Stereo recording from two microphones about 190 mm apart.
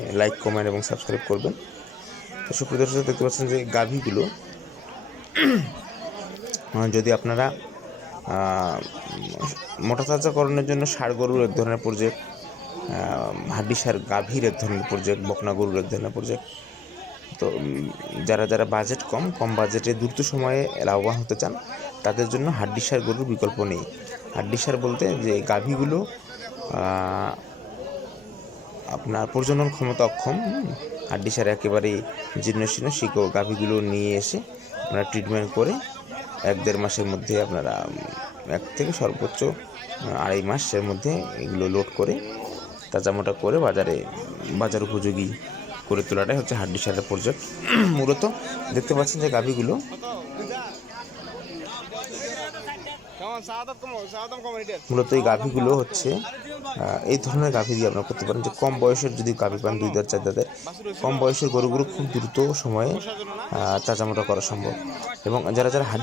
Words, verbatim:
Like comment এবং subscribe করবেন। তো সুপ্রিয় দর্শক দেখতে পাচ্ছেন যে গাভীগুলো যদি আপনারা মোটা তাজাকরণের জন্য ষাঁড় গরুর এক ধরনের প্রজেক্ট, হাড্ডি সার গাভীর এক ধরনের প্রজেক্ট, বকনা গরুর এক ধরনের প্রজেক্ট, তো যারা যারা বাজেট কম কম বাজেটে দ্রুত সময়ে লাভবান হতে চান তাদের জন্য হাড্ডি সার গরুর বিকল্প নেই। হাড্ডি সার বলতে যে গাভীগুলো আপনার প্রজনন ক্ষমতা অক্ষম, হাড্ডি সার একেবারেই জীর্ণশীর্ণ, সেই গাভীগুলো নিয়ে এসে আপনারা ট্রিটমেন্ট করে এক দেড় মাসের মধ্যে আপনারা এক থেকে সর্বোচ্চ আড়াই মাসের মধ্যে এগুলো লোড করে তাজামোটা করে বাজারে বাজার উপযোগী করে তোলাটাই হচ্ছে হাড্ডি সারের প্রজেক্ট। মূলত দেখতে পাচ্ছেন যে গাভীগুলো মূলত এই গাভীগুলো হচ্ছে এই ধরনের গাভী দিয়ে আপনারা করতে পারেন যে কম বয়সের যদি গাভী পান দুই দাঁত চার দাঁতের, কম বয়সের গরুগুলো খুব দ্রুত সময়ে তাজামোটা করা সম্ভব। এবং যারা যারা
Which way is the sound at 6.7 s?
5° left (ahead or behind).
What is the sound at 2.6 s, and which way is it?
Speech, centre (ahead or behind).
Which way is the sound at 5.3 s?
Centre (ahead or behind).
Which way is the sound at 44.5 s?
5° left (ahead or behind).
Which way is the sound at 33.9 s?
Centre (ahead or behind).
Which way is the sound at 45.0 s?
15° left (ahead or behind).